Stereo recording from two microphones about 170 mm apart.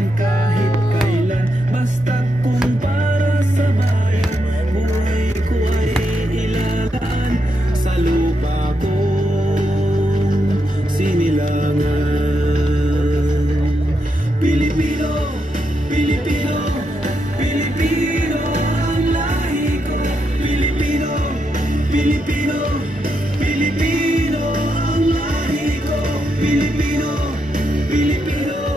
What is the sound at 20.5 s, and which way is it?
Music, 50° right (ahead or behind).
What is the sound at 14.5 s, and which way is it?
Music, 50° right (ahead or behind).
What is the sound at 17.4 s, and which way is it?
Music, 45° right (ahead or behind).